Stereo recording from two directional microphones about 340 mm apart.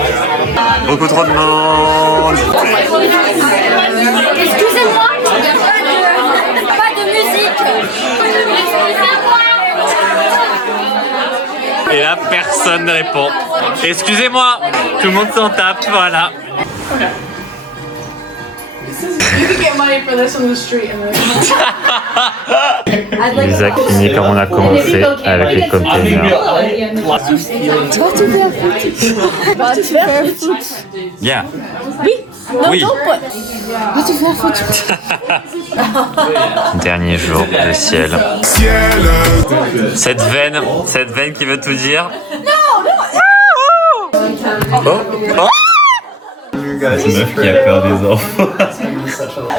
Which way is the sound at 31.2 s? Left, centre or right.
Centre.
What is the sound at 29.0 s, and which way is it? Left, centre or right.
A woman's voice, centre.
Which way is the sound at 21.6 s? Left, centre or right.
Centre.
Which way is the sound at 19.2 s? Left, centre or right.
Centre.